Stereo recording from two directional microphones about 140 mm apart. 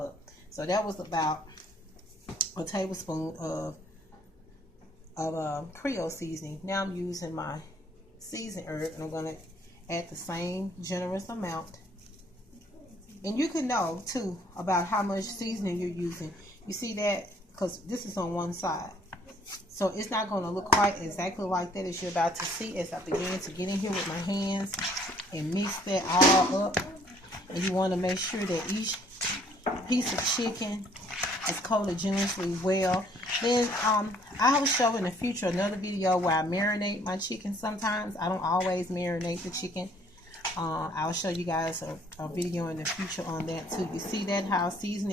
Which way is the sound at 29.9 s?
30° left (ahead or behind).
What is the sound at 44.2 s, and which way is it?
Speech, 30° left (ahead or behind).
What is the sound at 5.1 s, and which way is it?
A woman's voice, 20° left (ahead or behind).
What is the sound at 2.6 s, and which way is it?
A woman's voice, 25° left (ahead or behind).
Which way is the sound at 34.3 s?
25° left (ahead or behind).